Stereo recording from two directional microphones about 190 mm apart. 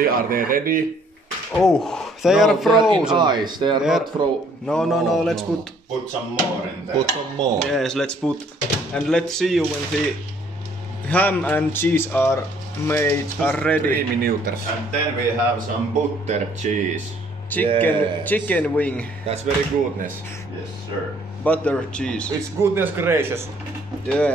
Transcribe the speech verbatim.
Are they ready? Oh, they no, are frozen. They are in ice. They are they not frozen. No, no, no. Let's no. put put some more in there. Put some more. Yes, let's put. And let's see you when the ham and cheese are made. Are ready. Three minutes. And then we have some butter cheese. Chicken, yes. chicken wing. That's very goodness. Yes, sir. Butter cheese. It's goodness gracious. Yeah.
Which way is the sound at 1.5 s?
5° left (ahead or behind).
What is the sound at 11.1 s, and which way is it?
A man's voice, 10° left (ahead or behind).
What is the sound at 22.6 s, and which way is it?
Speech, 10° right (ahead or behind).